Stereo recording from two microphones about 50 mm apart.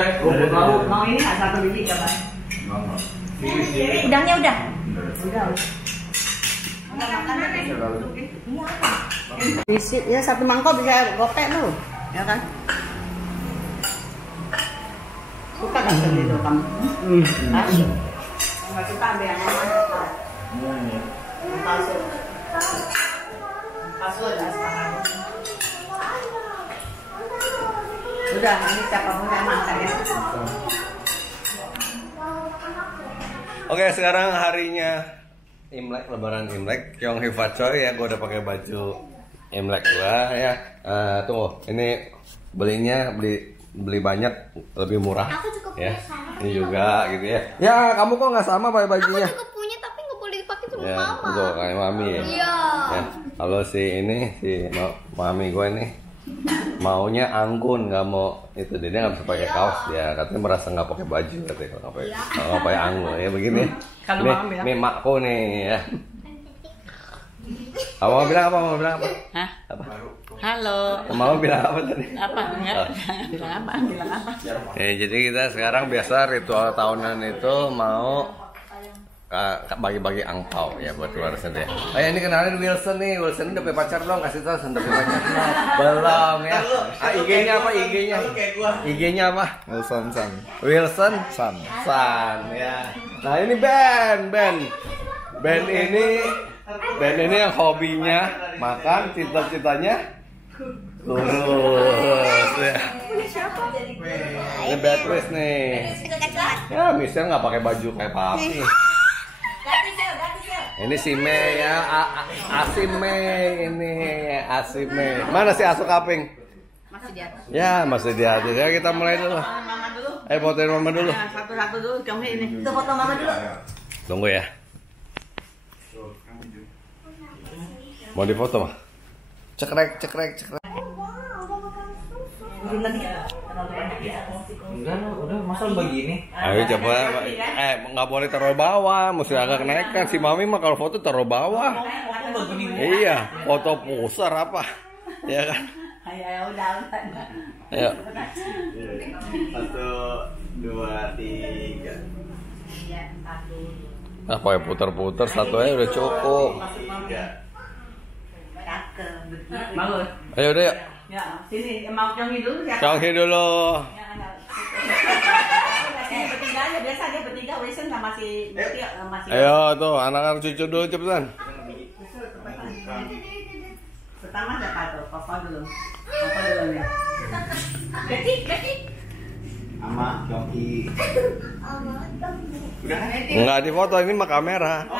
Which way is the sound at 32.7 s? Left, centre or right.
Centre.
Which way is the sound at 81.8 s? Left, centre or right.
Centre.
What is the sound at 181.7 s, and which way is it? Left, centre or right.
Speech, left.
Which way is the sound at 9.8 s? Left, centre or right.
Left.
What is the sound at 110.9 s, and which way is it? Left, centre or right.
Speech, centre.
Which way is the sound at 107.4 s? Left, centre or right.
Centre.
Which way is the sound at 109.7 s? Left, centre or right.
Centre.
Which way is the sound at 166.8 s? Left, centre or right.
Left.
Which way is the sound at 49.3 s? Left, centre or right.
Centre.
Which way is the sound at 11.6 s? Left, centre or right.
Left.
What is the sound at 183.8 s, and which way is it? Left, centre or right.
A woman's voice, centre.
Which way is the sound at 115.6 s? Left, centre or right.
Centre.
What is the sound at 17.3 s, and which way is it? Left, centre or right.
Speech, left.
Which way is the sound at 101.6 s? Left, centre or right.
Left.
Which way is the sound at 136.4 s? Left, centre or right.
Left.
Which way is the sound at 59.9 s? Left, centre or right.
Left.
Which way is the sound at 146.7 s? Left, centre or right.
Centre.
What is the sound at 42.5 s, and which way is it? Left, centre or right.
Speech, left.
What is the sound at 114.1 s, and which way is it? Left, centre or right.
Speech, centre.